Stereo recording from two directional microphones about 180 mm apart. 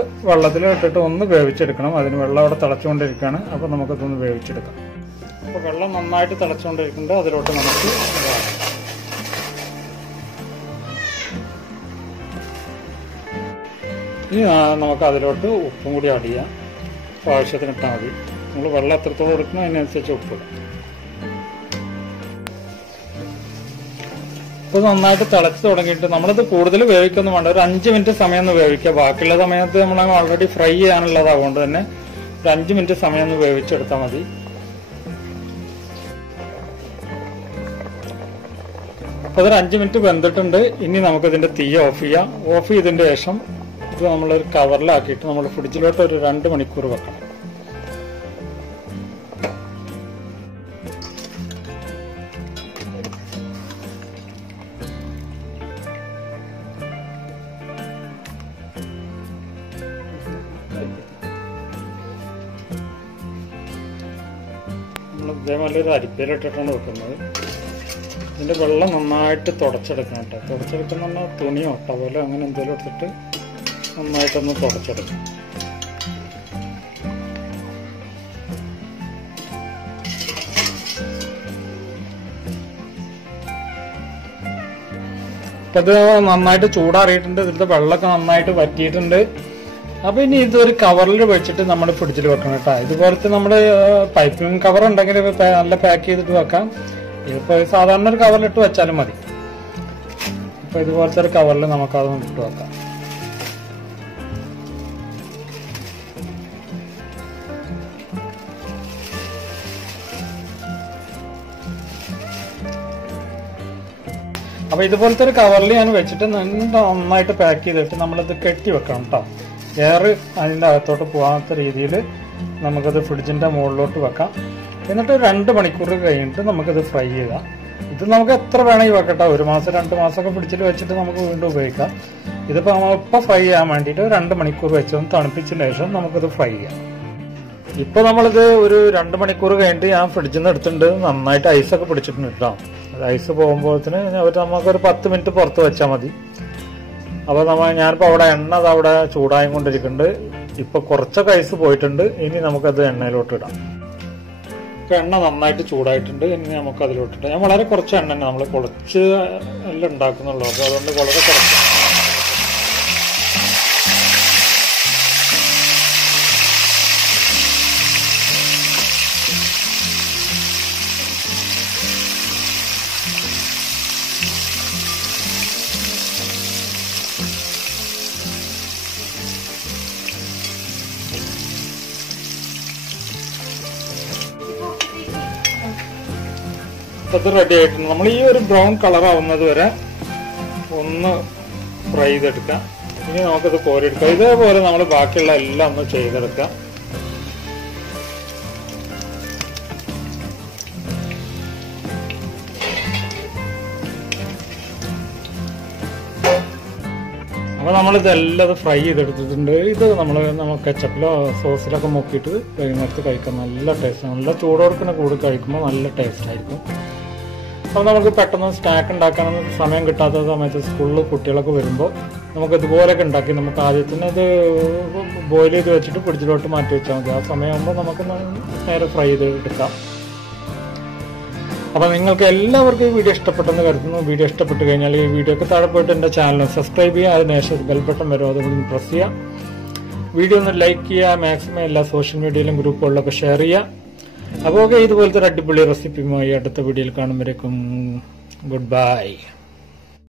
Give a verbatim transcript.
വെള്ളത്തിൽ ഇട്ടിട്ട് ഒന്ന് വേവിച്ചെടുക്കണം. അതിന് വെള്ളം അവിടെ തിളച്ചുകൊണ്ടിരിക്കുകയാണ്. അപ്പോൾ നമുക്കതൊന്ന് വേവിച്ചെടുക്കാം. അപ്പോൾ വെള്ളം നന്നായിട്ട് തിളച്ചുകൊണ്ടിരിക്കുന്നുണ്ട്. അതിലോട്ട് നമുക്ക് ഇനി നമുക്ക് അതിലോട്ട് ഉപ്പും കൂടി ആഡ് ചെയ്യാം. ആവശ്യത്തിന് ഇട്ടാൽ മതി. നമ്മൾ വെള്ളം എത്രത്തോളം എടുക്കണം അതിനനുസരിച്ച് ഉപ്പ്. ഇപ്പോൾ നന്നായിട്ട് തിളച്ച് തുടങ്ങിയിട്ട് നമ്മളിത് കൂടുതൽ വേവിക്കൊന്നും വേണ്ട. ഒരു അഞ്ച് മിനിറ്റ് സമയം ഒന്ന് വേവിക്കുക. ബാക്കിയുള്ള സമയത്ത് നമ്മൾ ഓൾറെഡി ഫ്രൈ ചെയ്യാനുള്ളത് അതുകൊണ്ട് തന്നെ ഒരു അഞ്ച് മിനിറ്റ് സമയം ഒന്ന് വേവിച്ചെടുത്താൽ മതി. അപ്പോൾ അതൊരു അഞ്ച് മിനിറ്റ് വെന്തിട്ടുണ്ട്. ഇനി നമുക്കിതിൻ്റെ തീ ഓഫ് ചെയ്യാം. ഓഫ് ചെയ്തതിൻ്റെ ശേഷം ഇത് നമ്മളൊരു കവറിലാക്കിയിട്ട് നമ്മൾ ഫ്രിഡ്ജിലോട്ട് ഒരു രണ്ട് മണിക്കൂർ വെക്കണം. നമ്മൾ ഇതേപോലെ ഒരു അരിപ്പയിലിട്ടിട്ടാണ് വെക്കുന്നത്. ഇതിൻ്റെ വെള്ളം നന്നായിട്ട് തുടച്ചെടുക്കണം കേട്ടോ. തുടച്ചെടുക്കുന്ന പറഞ്ഞാൽ തുണിയോ ടവലോ അങ്ങനെ എന്തെങ്കിലും എടുത്തിട്ട് നന്നായിട്ടൊന്ന് തുടച്ചെടുക്കും. അപ്പം ഇത് നന്നായിട്ട് ചൂടാറിയിട്ടുണ്ട്. ഇതിലത്തെ വെള്ളമൊക്കെ നന്നായിട്ട് വറ്റിയിട്ടുണ്ട്. അപ്പൊ ഇനി ഇതൊരു കവറിൽ വെച്ചിട്ട് നമ്മൾ ഫ്രിഡ്ജിൽ വെക്കണം കേട്ടോ. ഇതുപോലത്തെ നമ്മുടെ പൈപ്പിംഗ് കവർ ഉണ്ടെങ്കിൽ നല്ല പാക്ക് ചെയ്തിട്ട് വെക്കാം. ഇതിപ്പോ സാധാരണ ഒരു കവറിലിട്ട് വെച്ചാലും മതി. അപ്പൊ ഇതുപോലത്തെ ഒരു കവറിൽ നമുക്കത് ഇട്ട് വെക്കാം. അപ്പൊ ഇതുപോലത്തെ ഒരു കവറിൽ ഞാൻ വെച്ചിട്ട് നന്നായിട്ട് പാക്ക് ചെയ്തിട്ട് നമ്മളിത് കെട്ടി വെക്കണം കേട്ടോ. എയർ അതിൻ്റെ അകത്തോട്ട് പോകാത്ത രീതിയിൽ നമുക്കത് ഫ്രിഡ്ജിൻ്റെ മുകളിലോട്ട് വെക്കാം. എന്നിട്ട് രണ്ട് മണിക്കൂർ കഴിഞ്ഞിട്ട് നമുക്കിത് ഫ്രൈ ചെയ്താം. ഇത് നമുക്ക് എത്ര വേണമെങ്കിൽ വെക്കട്ടോ. ഒരു മാസം രണ്ട് മാസമൊക്കെ ഫ്രിഡ്ജിൽ വെച്ചിട്ട് നമുക്ക് വീണ്ടും ഉപയോഗിക്കാം. ഇതിപ്പോൾ നമ്മൾ ഇപ്പോൾ ഫ്രൈ ചെയ്യാൻ വേണ്ടിയിട്ട് രണ്ട് മണിക്കൂർ വെച്ചൊന്ന് തണുപ്പിച്ചതിന് ശേഷം നമുക്കിത് ഫ്രൈ ചെയ്യാം. ഇപ്പോൾ നമ്മളിത് ഒരു രണ്ട് മണിക്കൂർ കഴിഞ്ഞിട്ട് ഞാൻ ഫ്രിഡ്ജിൽ നിന്ന് എടുത്തിട്ടുണ്ട്. നന്നായിട്ട് ഐസൊക്കെ പിടിച്ചിട്ടുണ്ട് കേട്ടോ. ഐസ് പോകുമ്പോഴത്തിന് നമുക്കൊരു പത്ത് മിനിറ്റ് പുറത്ത് വെച്ചാൽ മതി. അപ്പോൾ നമ്മൾ ഞാനിപ്പോൾ അവിടെ എണ്ണ അത് അവിടെ ചൂടായി കൊണ്ടിരിക്കുന്നുണ്ട്. ഇപ്പോൾ കുറച്ചൊക്കെ ഐസ് പോയിട്ടുണ്ട്. ഇനി നമുക്കത് എണ്ണയിലോട്ട് ഇടാം. ഇപ്പം എണ്ണ നന്നായിട്ട് ചൂടായിട്ടുണ്ട്. ഇനി നമുക്ക് അതിലോട്ടിട്ട് ഞാൻ വളരെ കുറച്ച് എണ്ണ തന്നെ നമ്മൾ കുറച്ച് എല്ലാം ഉണ്ടാക്കുന്നുള്ളൂ. അപ്പോൾ അതുകൊണ്ട് വളരെ കുറച്ച് അത് റെഡി ആയിട്ടുണ്ട്. നമ്മൾ ഈ ഒരു ബ്രൗൺ കളർ ആവുന്നത് വരെ ഒന്ന് ഫ്രൈ ചെയ്തെടുക്കാം. ഇനി നമുക്കത് കോരിയെടുക്കാം. ഇതേപോലെ നമ്മൾ ബാക്കിയുള്ള എല്ലാം ഒന്ന് ചെയ്തെടുക്കാം. അപ്പൊ നമ്മളിതെല്ലാം ഫ്രൈ ചെയ്തെടുത്തിട്ടുണ്ട്. ഇത് നമ്മൾ നമുക്ക് കെച്ചപ്പിലോ സോസിലൊക്കെ മുക്കിയിട്ട് വൈകുന്നേരത്ത് കഴിക്കാം. നല്ല ടേസ്റ്റ്. നല്ല ചൂടോടുക്കുന്ന കൂടി കഴിക്കുമ്പോൾ നല്ല ടേസ്റ്റ് ആയിരിക്കും. അപ്പോൾ നമുക്ക് പെട്ടെന്ന് സ്നാക്ക് ഉണ്ടാക്കാനൊന്നും സമയം കിട്ടാത്ത സമയത്ത് സ്കൂളിൽ കുട്ടികളൊക്കെ വരുമ്പോൾ നമുക്ക് ഇതുപോലെയൊക്കെ ഉണ്ടാക്കി നമുക്ക് ആദ്യത്തിന് ഇത് ബോയിൽ ചെയ്ത് വെച്ചിട്ട് ഫ്രിഡ്ജിലോട്ട് മാറ്റി വെച്ചാൽ മതി. ആ സമയമാകുമ്പോൾ നമുക്ക് നേരെ ഫ്രൈ ചെയ്ത് എടുക്കാം. അപ്പോൾ നിങ്ങൾക്ക് എല്ലാവർക്കും ഈ വീഡിയോ ഇഷ്ടപ്പെട്ടെന്ന് കരുതുന്നു. വീഡിയോ ഇഷ്ടപ്പെട്ട് കഴിഞ്ഞാൽ ഈ വീഡിയോക്ക് താഴെ പോയിട്ട് എൻ്റെ ചാനൽ സബ്സ്ക്രൈബ് ചെയ്യുക. അതിനുശേഷം ബെൽ ബട്ടൺ വരും, അതുകൊണ്ട് പ്രസ് ചെയ്യുക. വീഡിയോ ഒന്ന് ലൈക്ക് ചെയ്യുക. മാക്സിമം എല്ലാ സോഷ്യൽ മീഡിയയിലും ഗ്രൂപ്പുകളിലൊക്കെ ഷെയർ ചെയ്യുക. അപ്പോൾ ഓക്കെ, ഇതുപോലത്തെ ഒരു അടിപൊളി റെസിപ്പിയുമായി അടുത്ത വീഡിയോയിൽ കാണുമ്പോഴേക്കും ഗുഡ് ബൈ.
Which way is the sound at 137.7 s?
15° right (ahead or behind).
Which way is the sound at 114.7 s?
20° right (ahead or behind).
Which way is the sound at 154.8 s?
40° left (ahead or behind).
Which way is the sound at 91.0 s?
20° right (ahead or behind).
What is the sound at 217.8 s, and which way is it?
A man's voice, 30° right (ahead or behind).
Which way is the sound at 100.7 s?
20° right (ahead or behind).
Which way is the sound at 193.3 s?
35° left (ahead or behind).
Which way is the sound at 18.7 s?
50° left (ahead or behind).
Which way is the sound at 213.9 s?
30° right (ahead or behind).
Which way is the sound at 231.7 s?
30° right (ahead or behind).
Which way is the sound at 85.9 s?
25° right (ahead or behind).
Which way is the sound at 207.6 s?
35° right (ahead or behind).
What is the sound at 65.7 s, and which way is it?
Speech, 50° left (ahead or behind).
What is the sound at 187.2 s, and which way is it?
Speech, 30° left (ahead or behind).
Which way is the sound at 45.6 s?
40° left (ahead or behind).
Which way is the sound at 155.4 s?
30° left (ahead or behind).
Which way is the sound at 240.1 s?
30° right (ahead or behind).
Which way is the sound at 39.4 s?
30° left (ahead or behind).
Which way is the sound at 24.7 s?
30° left (ahead or behind).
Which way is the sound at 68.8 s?
55° left (ahead or behind).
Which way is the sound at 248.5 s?
35° right (ahead or behind).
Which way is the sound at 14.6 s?
25° left (ahead or behind).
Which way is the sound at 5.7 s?
35° left (ahead or behind).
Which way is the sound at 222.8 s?
30° right (ahead or behind).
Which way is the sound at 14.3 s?
40° left (ahead or behind).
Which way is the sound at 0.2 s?
10° right (ahead or behind).